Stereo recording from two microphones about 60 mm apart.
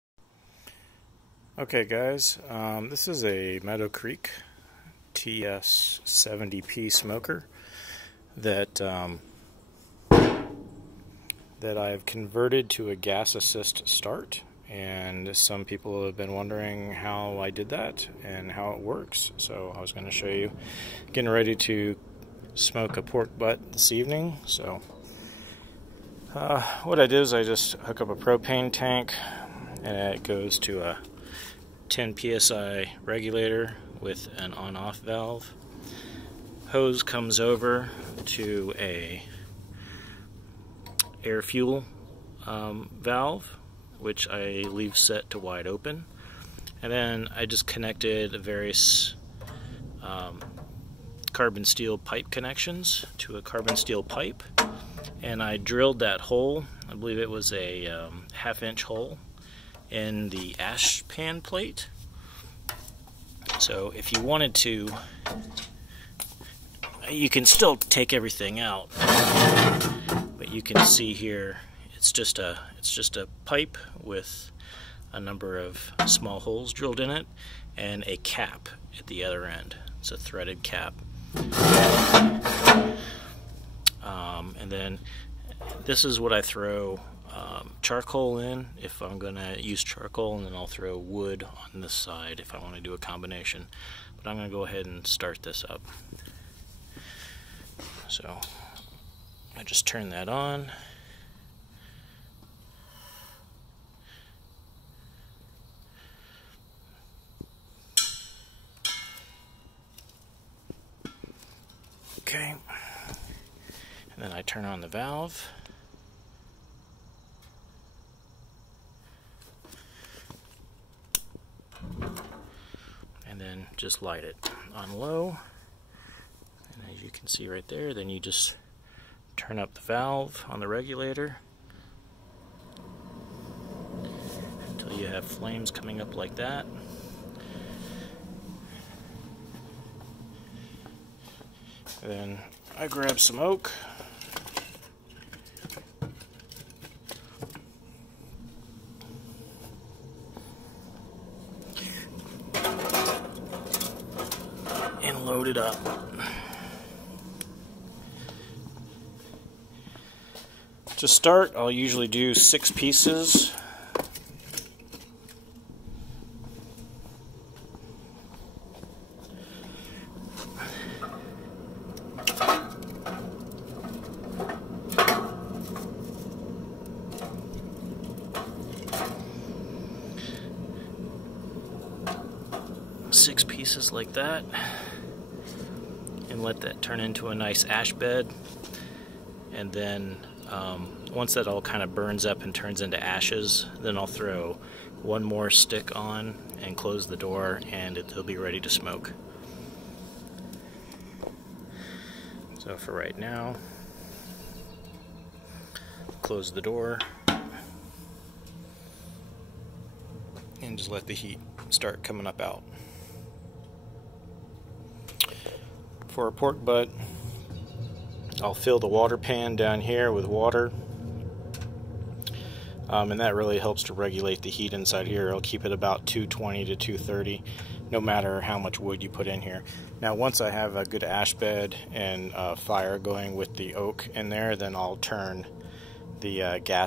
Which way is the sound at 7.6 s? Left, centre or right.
Left.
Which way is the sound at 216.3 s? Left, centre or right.
Left.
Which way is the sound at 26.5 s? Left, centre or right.
Left.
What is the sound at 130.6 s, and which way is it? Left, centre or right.
Speech, left.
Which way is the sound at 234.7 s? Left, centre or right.
Centre.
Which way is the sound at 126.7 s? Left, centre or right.
Left.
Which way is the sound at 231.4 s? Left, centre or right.
Left.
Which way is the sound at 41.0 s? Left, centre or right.
Left.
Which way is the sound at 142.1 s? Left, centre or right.
Centre.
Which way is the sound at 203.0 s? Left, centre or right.
Centre.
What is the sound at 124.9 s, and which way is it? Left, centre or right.
Speech, left.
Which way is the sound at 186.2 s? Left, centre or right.
Left.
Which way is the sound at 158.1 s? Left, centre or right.
Left.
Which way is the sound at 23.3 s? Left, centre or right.
Left.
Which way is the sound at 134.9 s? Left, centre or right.
Left.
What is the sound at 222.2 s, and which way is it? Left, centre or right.
Speech, centre.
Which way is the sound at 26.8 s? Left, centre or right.
Centre.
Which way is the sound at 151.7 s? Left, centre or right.
Left.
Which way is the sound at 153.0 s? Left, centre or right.
Left.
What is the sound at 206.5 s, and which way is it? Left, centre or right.
Speech, centre.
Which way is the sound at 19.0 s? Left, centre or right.
Left.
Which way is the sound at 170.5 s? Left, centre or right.
Centre.